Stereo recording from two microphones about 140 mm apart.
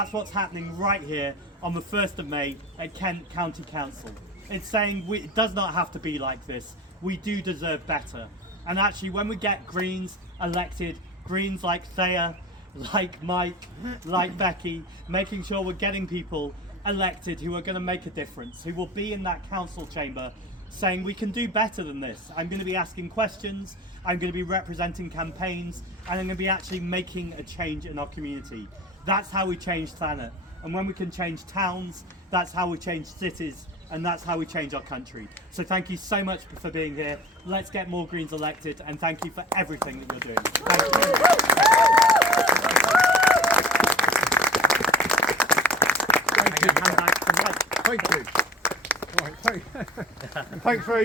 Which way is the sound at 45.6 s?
10° left (ahead or behind).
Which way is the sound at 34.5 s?
30° right (ahead or behind).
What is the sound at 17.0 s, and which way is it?
Speech, 35° right (ahead or behind).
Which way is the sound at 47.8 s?
20° left (ahead or behind).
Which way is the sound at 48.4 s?
15° left (ahead or behind).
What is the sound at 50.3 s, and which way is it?
Speech, centre (ahead or behind).